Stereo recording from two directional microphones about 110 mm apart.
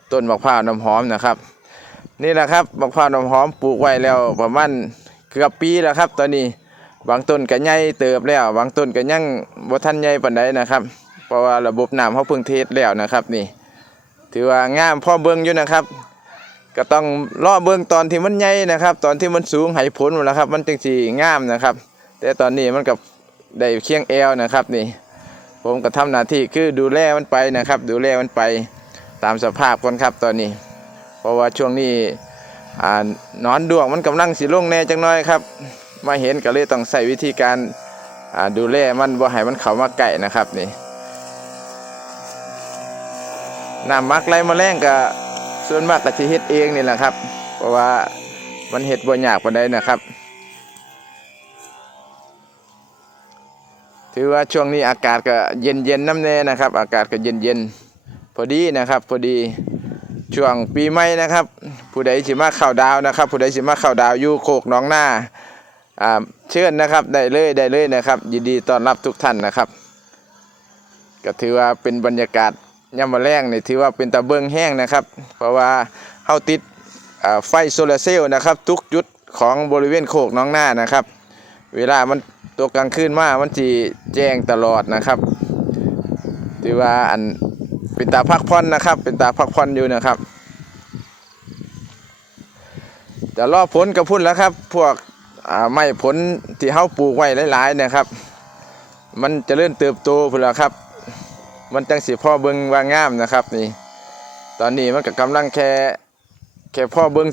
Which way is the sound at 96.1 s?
10° left (ahead or behind).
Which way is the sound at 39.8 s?
15° right (ahead or behind).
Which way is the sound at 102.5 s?
10° left (ahead or behind).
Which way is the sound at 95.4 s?
15° right (ahead or behind).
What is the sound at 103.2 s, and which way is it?
Electric shaver, 5° right (ahead or behind).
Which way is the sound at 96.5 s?
5° right (ahead or behind).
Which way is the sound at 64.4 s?
Centre (ahead or behind).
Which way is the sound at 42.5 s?
5° right (ahead or behind).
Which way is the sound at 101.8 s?
5° right (ahead or behind).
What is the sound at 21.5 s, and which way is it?
Speech, 10° right (ahead or behind).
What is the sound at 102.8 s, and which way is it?
Speech, centre (ahead or behind).